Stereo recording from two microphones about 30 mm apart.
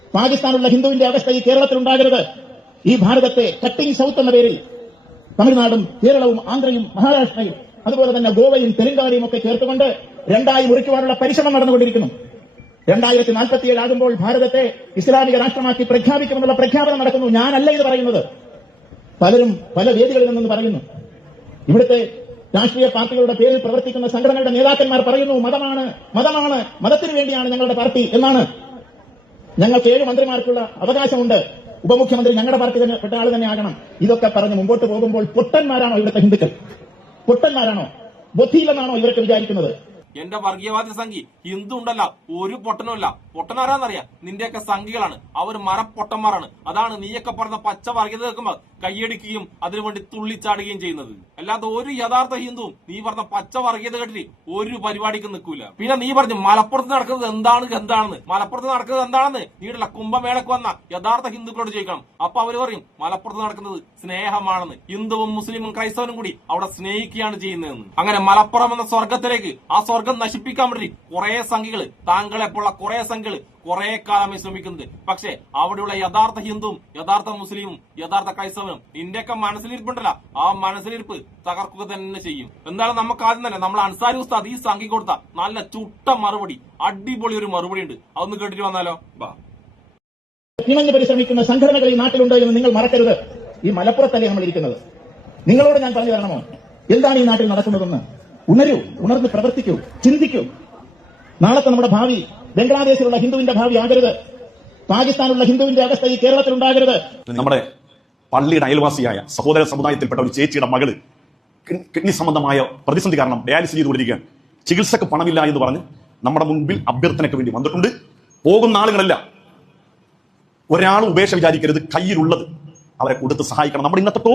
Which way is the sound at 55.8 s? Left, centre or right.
Right.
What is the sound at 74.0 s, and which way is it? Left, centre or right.
A man's voice, right.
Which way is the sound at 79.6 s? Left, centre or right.
Right.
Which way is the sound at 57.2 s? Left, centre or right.
Right.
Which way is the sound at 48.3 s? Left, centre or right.
Right.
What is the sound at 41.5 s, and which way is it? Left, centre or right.
A man's voice, right.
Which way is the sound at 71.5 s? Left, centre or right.
Right.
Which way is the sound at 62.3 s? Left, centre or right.
Right.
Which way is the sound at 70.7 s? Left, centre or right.
Right.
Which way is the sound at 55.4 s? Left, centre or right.
Right.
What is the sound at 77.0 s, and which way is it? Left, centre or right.
A man's voice, right.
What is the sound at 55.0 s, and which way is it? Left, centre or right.
A man's voice, right.